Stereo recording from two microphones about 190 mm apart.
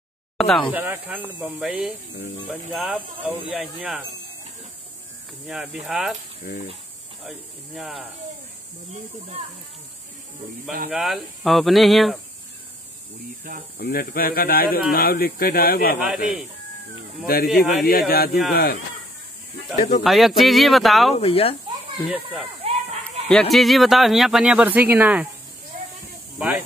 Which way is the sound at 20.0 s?
Centre (ahead or behind).